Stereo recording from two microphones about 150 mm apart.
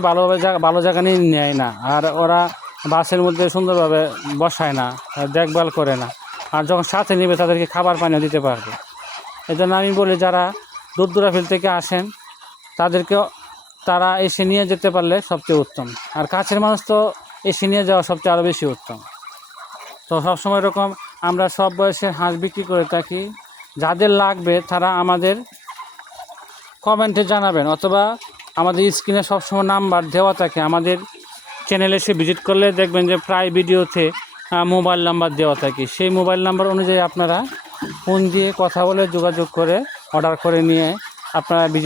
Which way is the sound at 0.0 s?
20° left (ahead or behind).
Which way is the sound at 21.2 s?
20° left (ahead or behind).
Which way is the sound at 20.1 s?
15° left (ahead or behind).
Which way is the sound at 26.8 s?
25° left (ahead or behind).